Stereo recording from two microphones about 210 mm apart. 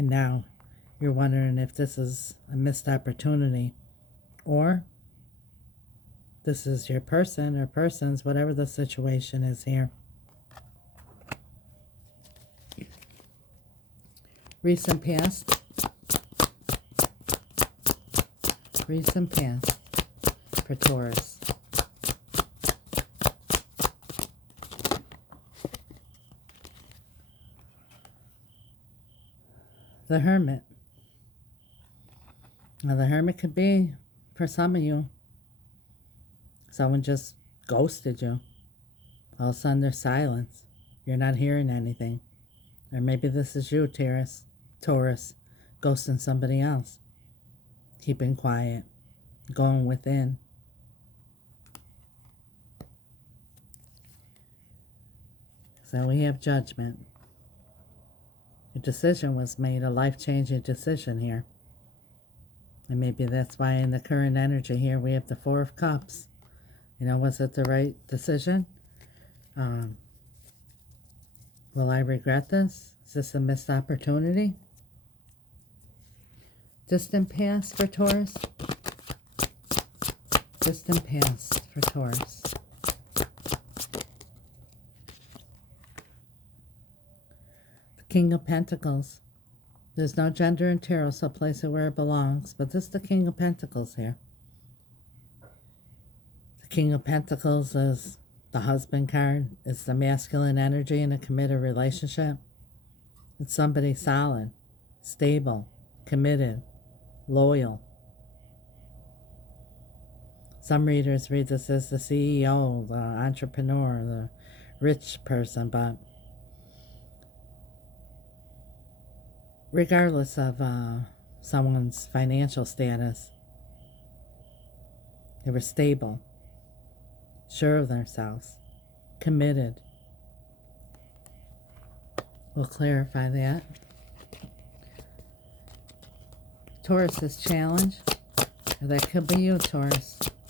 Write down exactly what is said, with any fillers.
Now you're wondering if this is a missed opportunity, or this is your person or persons, whatever the situation is here. Recent past. Recent past for Taurus. The Hermit. Now the Hermit could be, for some of you, someone just ghosted you. All of a sudden there's silence. You're not hearing anything. Or maybe this is you, Taurus, Taurus, ghosting somebody else. Keeping quiet. Going within. So we have Judgment. A decision was made, a life-changing decision here. And maybe that's why in the current energy here we have the Four of Cups. You know, was it the right decision? Um, will I regret this? Is this a missed opportunity? Distant past for Taurus. Distant past for Taurus. The King of Pentacles. There's no gender in tarot, so place it where it belongs. But this is the King of Pentacles here. The King of Pentacles is the husband card. It's the masculine energy in a committed relationship. It's somebody solid, stable, committed, loyal. Some readers read this as the C E O, the entrepreneur, the rich person, but regardless of uh, someone's financial status, they were stable, sure of themselves, committed. We'll clarify that. Taurus is challenged. That could be you, Taurus.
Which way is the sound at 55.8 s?
55° left (ahead or behind).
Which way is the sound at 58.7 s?
55° left (ahead or behind).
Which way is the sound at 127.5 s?
55° left (ahead or behind).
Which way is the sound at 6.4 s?
55° left (ahead or behind).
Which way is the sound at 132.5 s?
50° left (ahead or behind).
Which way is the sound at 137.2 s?
45° left (ahead or behind).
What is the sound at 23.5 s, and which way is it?
Shuffling cards, 30° left (ahead or behind).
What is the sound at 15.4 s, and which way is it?
Shuffling cards, 30° left (ahead or behind).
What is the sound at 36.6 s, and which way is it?
Speech, 55° left (ahead or behind).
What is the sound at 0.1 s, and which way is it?
Speech, 55° left (ahead or behind).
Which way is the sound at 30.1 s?
55° left (ahead or behind).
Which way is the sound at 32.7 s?
55° left (ahead or behind).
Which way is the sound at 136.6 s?
45° left (ahead or behind).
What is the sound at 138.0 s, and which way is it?
Typewriter, 25° left (ahead or behind).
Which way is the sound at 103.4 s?
55° left (ahead or behind).